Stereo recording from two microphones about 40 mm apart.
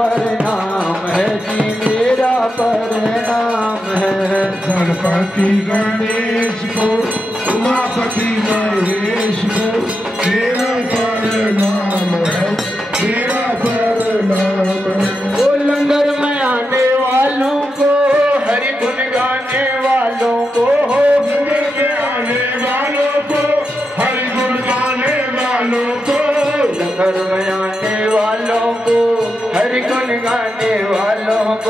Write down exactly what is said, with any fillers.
परिणाम है जी मेरा परिणाम है। गणपति गणेश को उमापति महेश को मेरा परिणाम है मेरा परिणाम है। ओ लंगर में आने वालों को हरि गुण गाने वालों को लंगर में आने वालों को हरि गुण गाने वालों को लंगर में आने वालों को हरि गुण गाने वालों को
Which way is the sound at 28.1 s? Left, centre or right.
Right.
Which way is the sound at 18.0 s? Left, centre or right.
Right.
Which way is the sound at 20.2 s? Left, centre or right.
Right.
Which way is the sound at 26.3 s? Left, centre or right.
Right.